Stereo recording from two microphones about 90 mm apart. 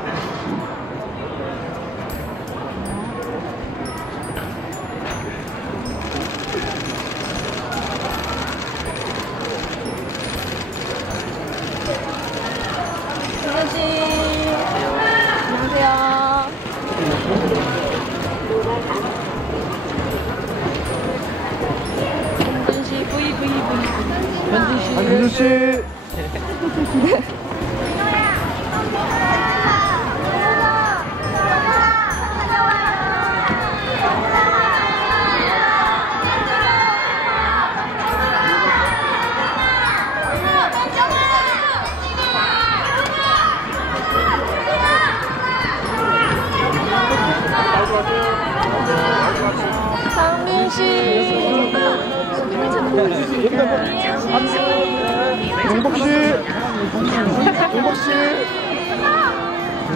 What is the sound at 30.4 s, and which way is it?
Music, 35° right (ahead or behind).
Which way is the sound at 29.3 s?
35° right (ahead or behind).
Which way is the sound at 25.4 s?
20° right (ahead or behind).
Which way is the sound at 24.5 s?
40° right (ahead or behind).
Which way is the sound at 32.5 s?
25° right (ahead or behind).